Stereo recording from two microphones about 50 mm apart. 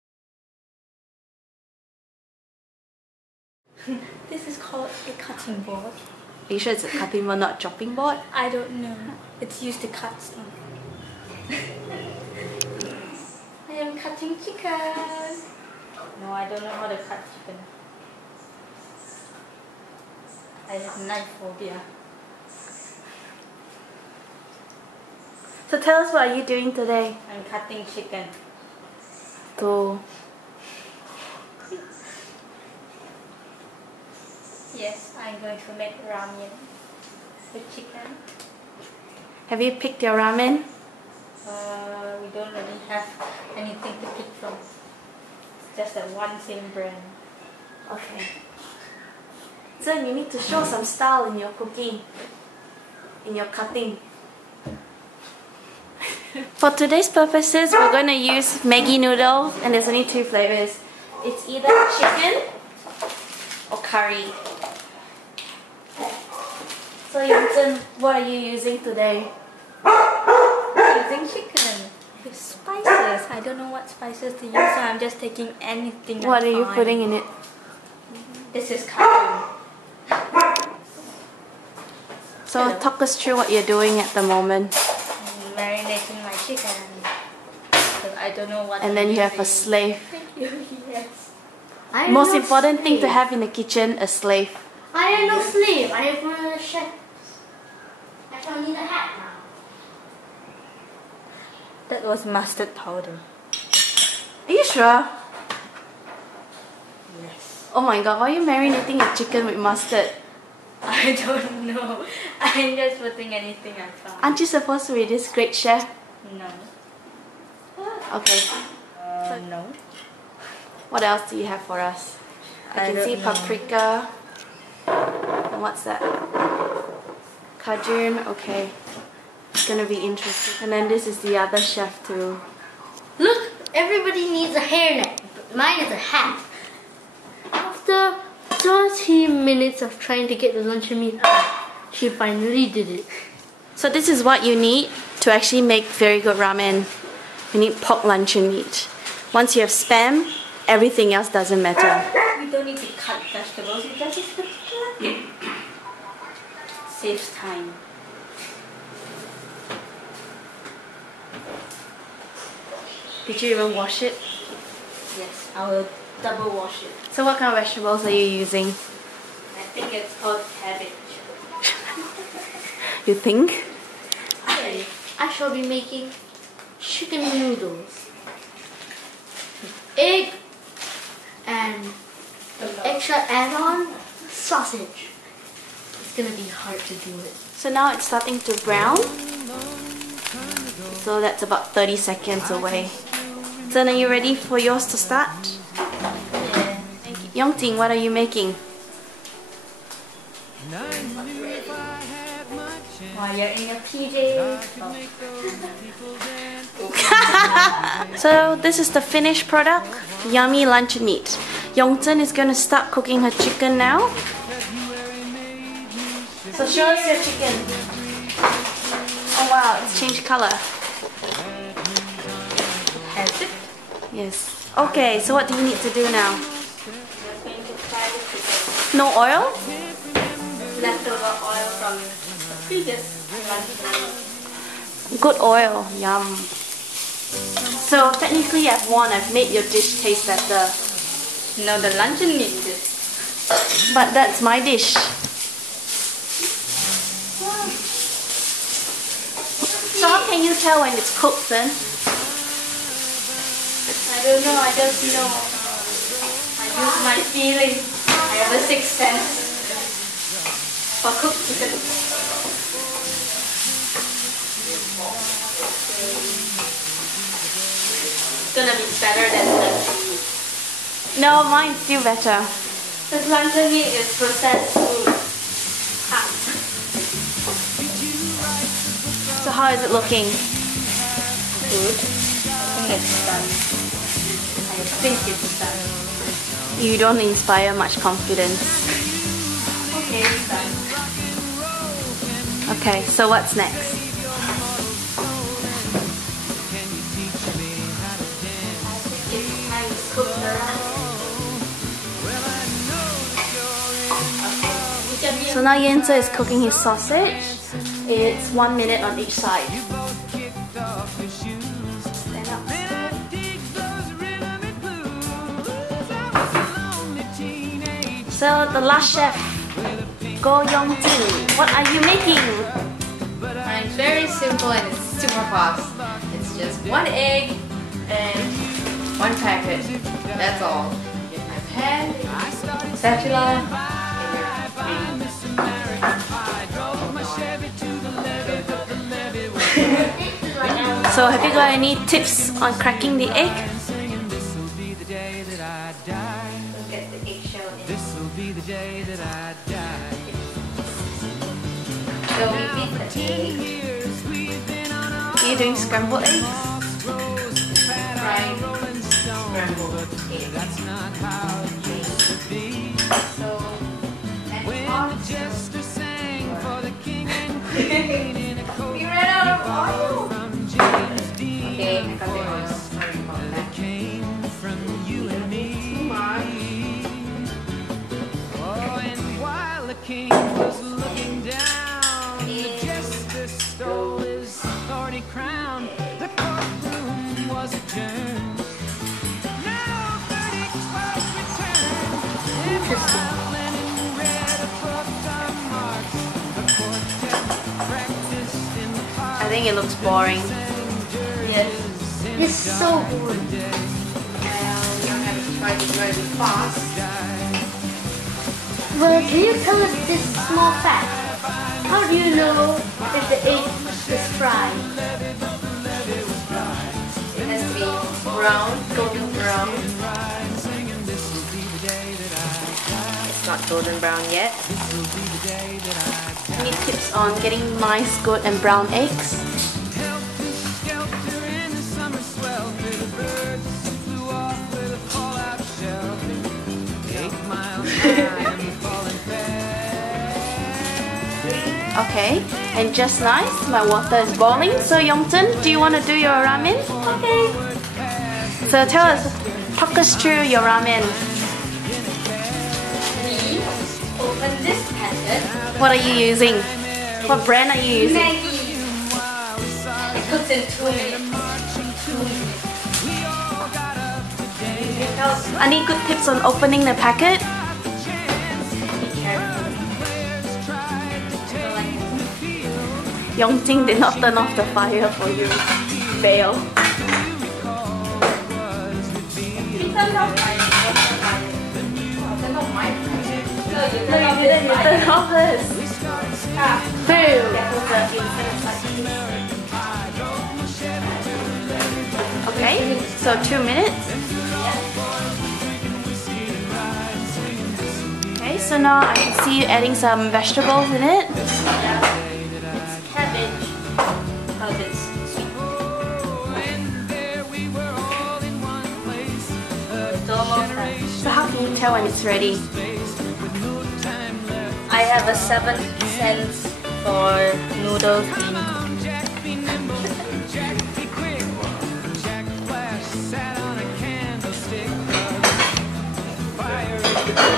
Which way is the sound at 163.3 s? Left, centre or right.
Left.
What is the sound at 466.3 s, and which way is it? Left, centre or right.
A woman's voice, centre.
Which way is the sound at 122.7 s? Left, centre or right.
Left.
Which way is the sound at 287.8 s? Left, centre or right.
Right.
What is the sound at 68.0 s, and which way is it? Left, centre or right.
A woman's voice, right.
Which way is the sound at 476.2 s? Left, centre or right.
Left.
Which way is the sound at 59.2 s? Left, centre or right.
Right.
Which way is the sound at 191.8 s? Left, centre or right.
Centre.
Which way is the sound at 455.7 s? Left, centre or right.
Centre.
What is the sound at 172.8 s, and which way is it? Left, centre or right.
Speech, left.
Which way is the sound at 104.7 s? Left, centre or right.
Centre.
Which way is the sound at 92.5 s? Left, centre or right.
Centre.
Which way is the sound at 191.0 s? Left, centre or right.
Centre.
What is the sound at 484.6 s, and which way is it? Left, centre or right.
A woman's voice, left.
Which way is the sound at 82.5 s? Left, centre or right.
Centre.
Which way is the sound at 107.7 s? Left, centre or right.
Centre.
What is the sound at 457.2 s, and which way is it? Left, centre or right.
Speech, left.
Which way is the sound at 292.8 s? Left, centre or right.
Right.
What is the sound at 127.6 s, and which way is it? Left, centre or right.
A woman's voice, centre.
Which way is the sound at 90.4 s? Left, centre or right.
Right.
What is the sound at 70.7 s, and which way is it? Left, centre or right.
Dog, left.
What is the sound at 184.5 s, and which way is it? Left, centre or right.
Speech, centre.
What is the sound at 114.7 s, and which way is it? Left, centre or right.
Speech, centre.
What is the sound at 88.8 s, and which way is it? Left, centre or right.
A woman's voice, centre.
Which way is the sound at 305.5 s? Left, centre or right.
Centre.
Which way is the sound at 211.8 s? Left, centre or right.
Centre.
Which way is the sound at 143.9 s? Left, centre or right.
Centre.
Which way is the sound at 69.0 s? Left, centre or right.
Right.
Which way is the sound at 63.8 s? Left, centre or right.
Right.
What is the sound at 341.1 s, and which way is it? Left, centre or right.
A woman's voice, centre.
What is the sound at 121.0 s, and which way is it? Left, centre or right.
A woman's voice, centre.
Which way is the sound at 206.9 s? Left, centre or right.
Centre.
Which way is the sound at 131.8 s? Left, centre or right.
Right.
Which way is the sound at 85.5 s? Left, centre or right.
Left.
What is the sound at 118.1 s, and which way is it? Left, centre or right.
Speech, centre.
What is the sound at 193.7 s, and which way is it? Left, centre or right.
A woman's voice, centre.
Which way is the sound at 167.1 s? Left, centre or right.
Left.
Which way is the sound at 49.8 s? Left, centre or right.
Right.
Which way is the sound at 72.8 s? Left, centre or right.
Centre.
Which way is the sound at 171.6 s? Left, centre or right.
Left.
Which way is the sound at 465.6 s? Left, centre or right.
Left.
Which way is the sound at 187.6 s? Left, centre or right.
Centre.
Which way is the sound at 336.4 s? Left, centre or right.
Centre.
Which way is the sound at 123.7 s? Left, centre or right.
Right.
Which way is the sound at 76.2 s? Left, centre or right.
Right.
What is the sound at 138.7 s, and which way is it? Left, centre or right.
A woman's voice, left.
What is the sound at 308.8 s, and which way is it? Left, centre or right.
A woman's voice, left.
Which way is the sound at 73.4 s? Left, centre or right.
Centre.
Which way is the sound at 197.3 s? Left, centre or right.
Centre.